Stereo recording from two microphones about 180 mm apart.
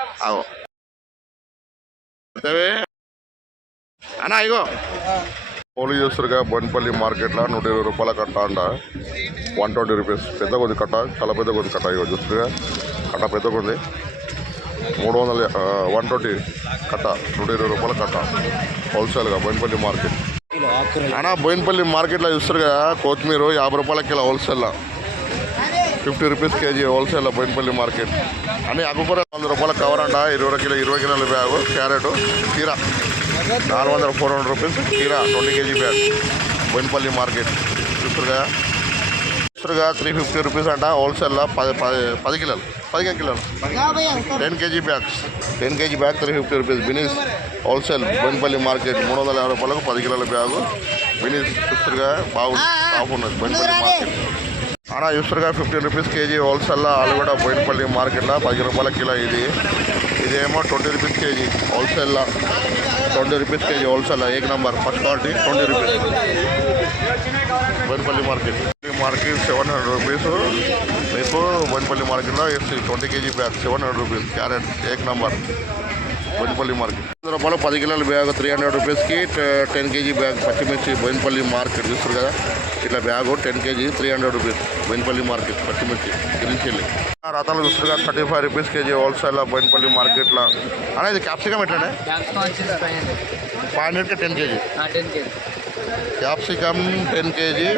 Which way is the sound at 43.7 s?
25° right (ahead or behind).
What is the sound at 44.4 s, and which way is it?
Speech, centre (ahead or behind).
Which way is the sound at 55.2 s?
5° left (ahead or behind).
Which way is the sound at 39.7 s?
5° left (ahead or behind).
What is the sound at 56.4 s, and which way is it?
Speech, 20° right (ahead or behind).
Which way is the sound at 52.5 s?
20° right (ahead or behind).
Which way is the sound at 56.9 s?
5° left (ahead or behind).